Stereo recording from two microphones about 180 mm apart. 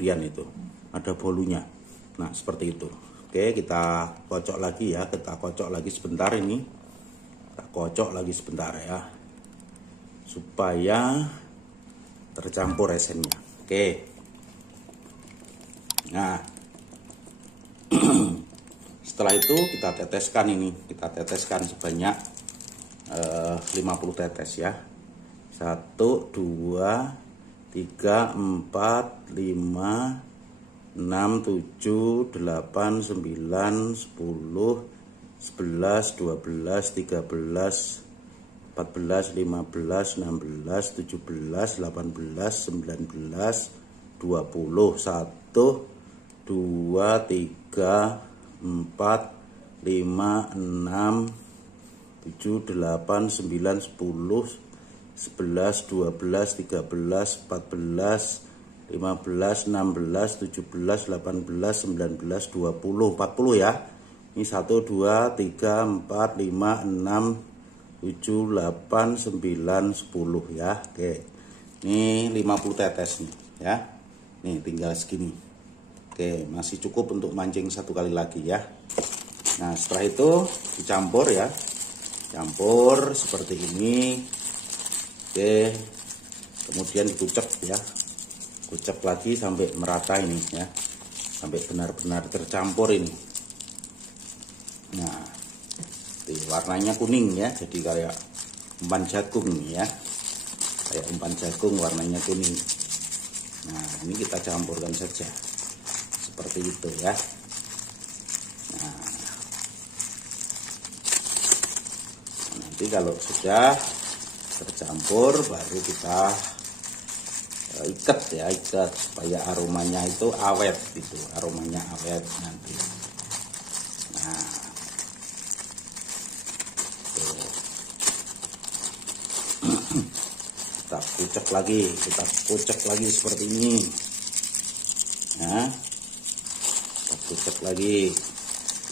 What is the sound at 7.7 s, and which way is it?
Speech, 10° left (ahead or behind).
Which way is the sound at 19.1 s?
Centre (ahead or behind).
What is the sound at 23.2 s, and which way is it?
A man's voice, centre (ahead or behind).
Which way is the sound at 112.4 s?
Centre (ahead or behind).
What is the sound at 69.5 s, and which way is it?
Speech, 15° left (ahead or behind).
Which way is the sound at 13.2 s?
Centre (ahead or behind).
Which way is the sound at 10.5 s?
10° left (ahead or behind).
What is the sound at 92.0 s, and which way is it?
Speech, 10° left (ahead or behind).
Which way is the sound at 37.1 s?
15° left (ahead or behind).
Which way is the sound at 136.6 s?
Centre (ahead or behind).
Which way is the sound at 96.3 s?
Centre (ahead or behind).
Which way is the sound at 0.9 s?
10° left (ahead or behind).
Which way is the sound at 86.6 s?
Centre (ahead or behind).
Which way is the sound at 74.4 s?
5° right (ahead or behind).